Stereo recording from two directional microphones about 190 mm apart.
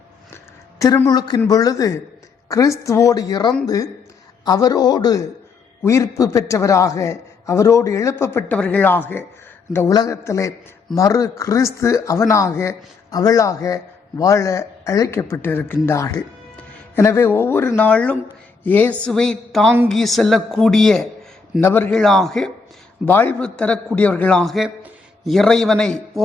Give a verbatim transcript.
திருமுழுக்கின் பொழுது கிறிஸ்துவோடு இறந்து அவரோடு உயிர்ப்பு பெற்றவராக, அவரோடு எழுப்பப்பட்டவர்களாக இந்த உலகத்திலே மறு கிறிஸ்து அவனாக அவளாக வாழ அழைக்கப்பட்டிருக்கின்றார்கள். எனவே ஒவ்வொரு நாளும் இயேசுவை தாங்கி செல்லக்கூடிய நபர்களாக, வாழ்வு தரக்கூடியவர்களாக, இறைவனை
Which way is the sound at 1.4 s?
20° left (ahead or behind).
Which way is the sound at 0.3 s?
15° left (ahead or behind).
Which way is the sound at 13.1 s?
20° left (ahead or behind).